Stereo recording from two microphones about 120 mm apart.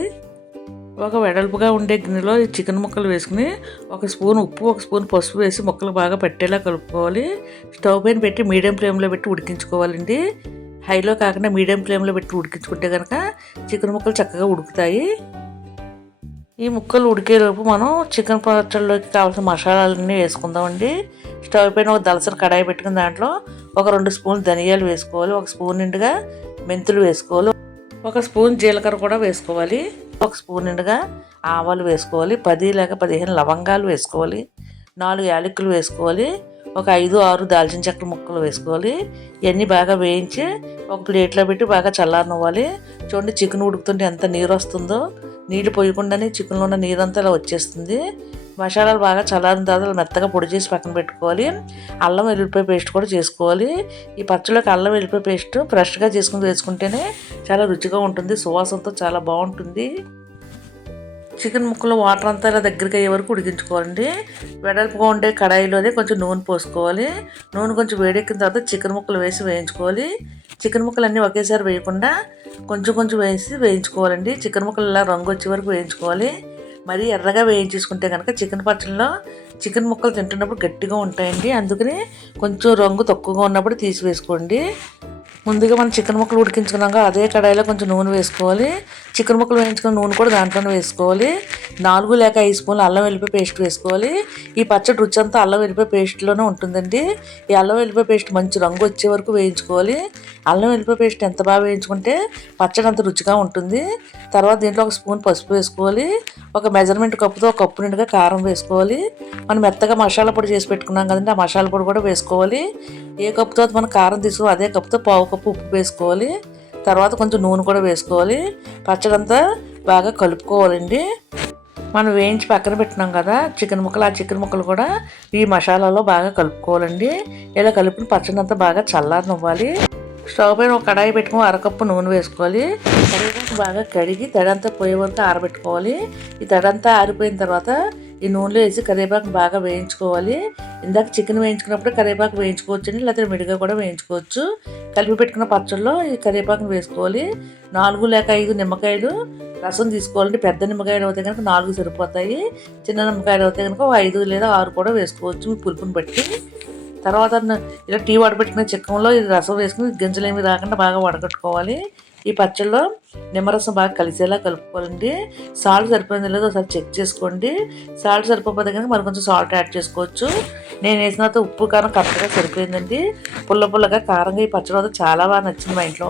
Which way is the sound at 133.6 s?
30° right (ahead or behind).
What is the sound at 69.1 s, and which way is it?
Speech, 40° right (ahead or behind).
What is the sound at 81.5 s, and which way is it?
Speech, 15° left (ahead or behind).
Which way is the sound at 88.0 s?
5° left (ahead or behind).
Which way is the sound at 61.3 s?
50° right (ahead or behind).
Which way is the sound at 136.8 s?
35° right (ahead or behind).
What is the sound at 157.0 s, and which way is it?
Speech, 35° right (ahead or behind).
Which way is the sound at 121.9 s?
10° right (ahead or behind).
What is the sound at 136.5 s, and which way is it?
Speech, 25° right (ahead or behind).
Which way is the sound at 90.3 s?
5° left (ahead or behind).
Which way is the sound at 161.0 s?
35° right (ahead or behind).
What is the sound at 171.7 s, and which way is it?
Speech, 30° right (ahead or behind).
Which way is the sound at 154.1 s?
45° right (ahead or behind).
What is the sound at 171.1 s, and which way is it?
Speech, 10° right (ahead or behind).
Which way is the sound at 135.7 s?
5° left (ahead or behind).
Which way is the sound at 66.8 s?
40° right (ahead or behind).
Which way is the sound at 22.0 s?
5° right (ahead or behind).